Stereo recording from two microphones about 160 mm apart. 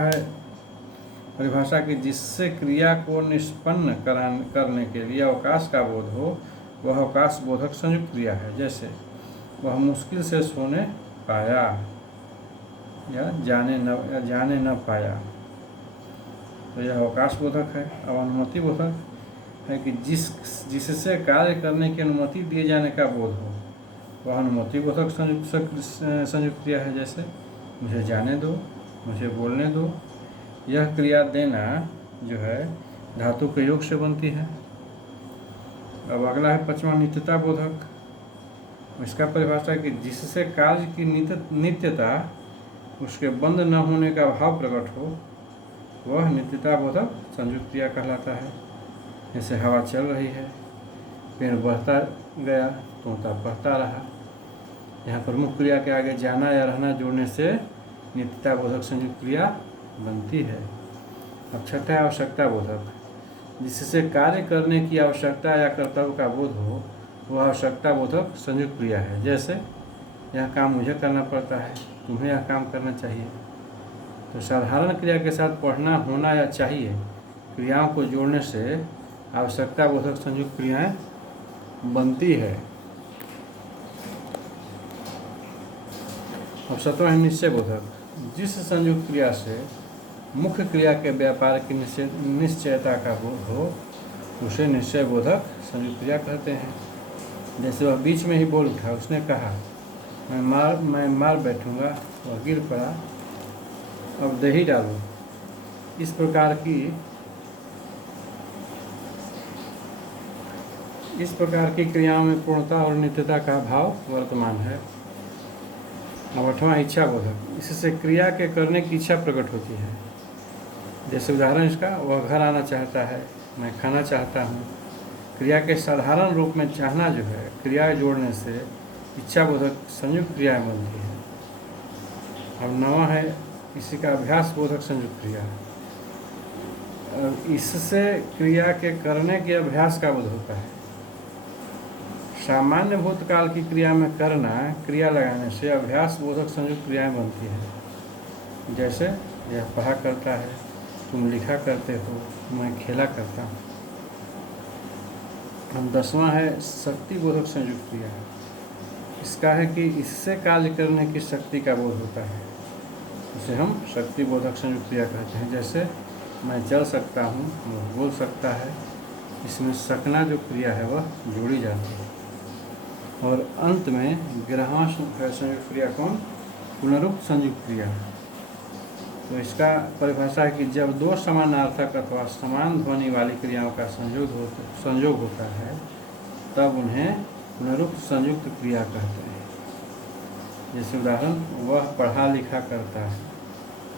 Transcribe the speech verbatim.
परिभाषा की जिससे क्रिया को निष्पन्न करने के लिए अवकाश का बोध हो वह अवकाश बोधक संयुक्त क्रिया है। जैसे वह मुश्किल से सोने पाया या जाने न या जाने न पाया, तो यह अवकाश बोधक है। अब अनुमति बोधक है कि जिस जिससे कार्य करने की अनुमति दिए जाने का बोध हो वह अनुमति बोधक संयुक्त संयुक्त क्रिया है। जैसे मुझे जाने दो, मुझे बोलने दो। यह क्रिया देना जो है धातु के योग से बनती है। अब अगला है पांचवा नित्यता बोधक। इसका परिभाषा है कि जिससे कार्य की नित्य नित्यता उसके बंद न होने का भाव प्रकट हो वह नित्यता बोधक संयुक्त क्रिया कहलाता है। जैसे हवा चल रही है, पेड़ बढ़ता गया, तोता बढ़ता रहा। यहाँ प्रमुख क्रिया के आगे जाना या रहना जोड़ने से नित्यता बोधक संयुक्त क्रिया बनती है। अब छठा आवश्यकता बोधक, जिससे कार्य करने की आवश्यकता या कर्तव्य का बोध हो वह आवश्यकता बोधक संयुक्त क्रिया है। जैसे यह काम मुझे करना पड़ता है, तुम्हें यह काम करना चाहिए। तो साधारण क्रिया के साथ पढ़ना, होना या चाहिए क्रियाओं को जोड़ने से आवश्यकता बोधक संयुक्त क्रियाएं बनती है। अब सत्रहवां है निश्चय बोधक, जिस संयुक्त क्रिया से मुख्य क्रिया के व्यापार की निश्चय निश्चयता का बोध हो उसे निश्चय बोधक संयुक्त क्रिया कहते हैं। जैसे वह बीच में ही बोल उठा, उसने कहा मैं मार मैं मार बैठूंगा, वह गिर पड़ा, अब दही डालो। इस प्रकार की इस प्रकार की क्रियाओं में पूर्णता और नित्यता का भाव वर्तमान है। अब आठवां इच्छा बोधक, इससे क्रिया के करने की इच्छा प्रकट होती है। जैसे उदाहरण इसका, वह घर आना चाहता है, मैं खाना चाहता हूँ। क्रिया के साधारण रूप में चाहना जो है क्रिया जोड़ने से इच्छा बोधक संयुक्त क्रियाएं बनती है। अब नवा है इसी का अभ्यास बोधक संयुक्त क्रिया। इससे क्रिया के करने के अभ्यास का बोध होता है। सामान्य भूतकाल की क्रिया में करना क्रिया लगाने से अभ्यास बोधक संयुक्त क्रियाएं बनती है। जैसे यह पढ़ा करता है, तुम लिखा करते हो, मैं खेला करता हूँ। हम दसवां है शक्ति बोधक संयुक्त क्रिया। इसका है कि इससे कार्य करने की शक्ति का बोध होता है, इसे हम शक्ति बोधक संयुक्त क्रिया कहते हैं। जैसे मैं चल सकता हूँ, वह बोल सकता है। इसमें सकना जो क्रिया है वह जोड़ी जाती है। और अंत में ग्रहण संयुक्त क्रिया कौन पुनरुक्त संयुक्त क्रिया। तो इसका परिभाषा है कि जब दो समानार्थक अथवा समान ध्वनि वाली क्रियाओं का संयोग होता संयोग होता है तब उन्हें पुनरुक्त संयुक्त क्रिया कहते हैं। जैसे उदाहरण, वह पढ़ा लिखा करता है,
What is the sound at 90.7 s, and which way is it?
Speech, 90° right.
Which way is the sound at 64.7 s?
90° right.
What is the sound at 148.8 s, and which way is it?
Speech, 75° right (ahead or behind).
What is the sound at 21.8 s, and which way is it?
Speech, 75° right (ahead or behind).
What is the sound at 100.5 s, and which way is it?
Speech, 90° right.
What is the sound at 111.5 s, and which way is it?
Speech, 85° right.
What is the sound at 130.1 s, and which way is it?
Speech, 80° right.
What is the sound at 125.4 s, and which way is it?
Speech, 80° right.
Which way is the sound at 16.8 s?
80° right.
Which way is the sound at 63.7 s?
90° right.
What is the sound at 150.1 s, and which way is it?
Speech, 70° right (ahead or behind).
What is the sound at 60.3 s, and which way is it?
A man's voice, 90° right.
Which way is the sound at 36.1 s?
90° right.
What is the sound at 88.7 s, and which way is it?
Speech, 80° right.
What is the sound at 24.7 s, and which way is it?
Speech, 90° right.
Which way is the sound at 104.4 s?
90° right.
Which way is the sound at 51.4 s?
90° right.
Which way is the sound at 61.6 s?
90° right.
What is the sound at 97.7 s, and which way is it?
Speech, 90° right.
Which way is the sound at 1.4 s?
70° right (ahead or behind).